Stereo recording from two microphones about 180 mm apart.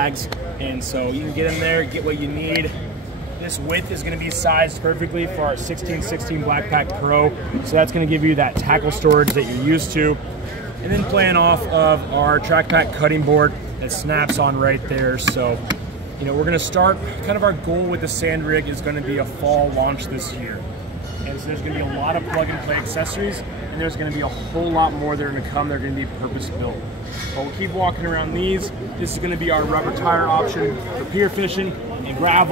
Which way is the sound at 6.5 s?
55° right (ahead or behind).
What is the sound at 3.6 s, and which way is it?
Speech, 65° right (ahead or behind).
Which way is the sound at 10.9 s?
65° right (ahead or behind).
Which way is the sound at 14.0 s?
70° right (ahead or behind).